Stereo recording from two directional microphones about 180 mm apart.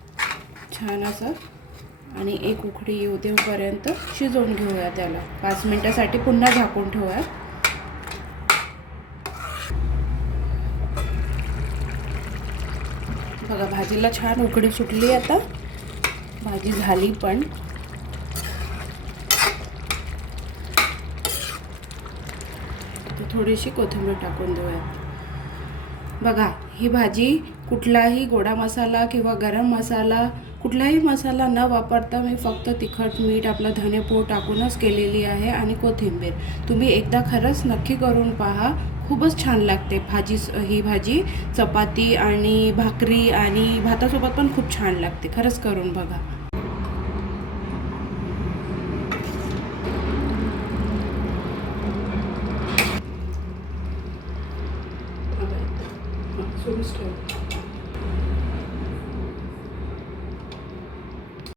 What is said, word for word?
छान असं आणि एक उकळी येऊ देऊपर्यंत शिजवून घेऊया त्याला. पाच मिनिटासाठी पुन्हा झाकून ठेवूया. बघा भाजीला छान उकळी सुटली. आता भाजी झाली पण. थोडीशी कोथिंबीर टाकून देऊया. बघा ही भाजी कुठलाही गोडा मसाला किंवा गरम मसाला कुठलाही मसाला न वापरता मी फक्त तिखट मीठ आपलं धनेपूड टाकूनच केलेली आहे आणि कोथिंबीर. तुम्ही एकदा खरंच नक्की करून पहा. खूपच छान लागते भाजी. ही भाजी चपाती आणि भाकरी आणि भातासोबत पण खूप छान लागते. खरंच करून बघा. सुरूच ठेव.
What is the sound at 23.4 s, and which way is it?
Speech, 55° right (ahead or behind).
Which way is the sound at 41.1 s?
50° right (ahead or behind).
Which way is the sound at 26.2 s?
50° right (ahead or behind).